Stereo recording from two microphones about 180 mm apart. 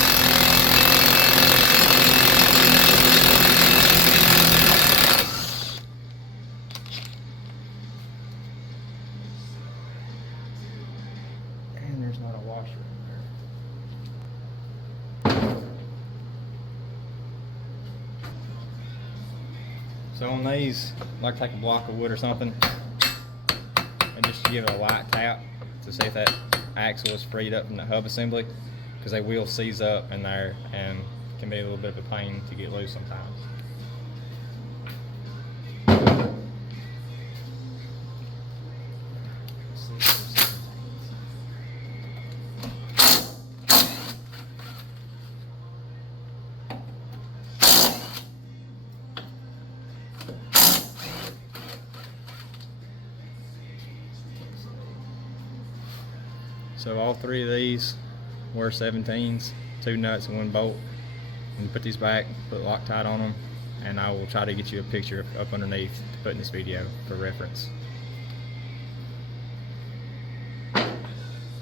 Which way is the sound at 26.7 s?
80° left.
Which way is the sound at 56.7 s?
70° left (ahead or behind).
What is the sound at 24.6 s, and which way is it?
Speech, 80° left.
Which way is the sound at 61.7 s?
80° left.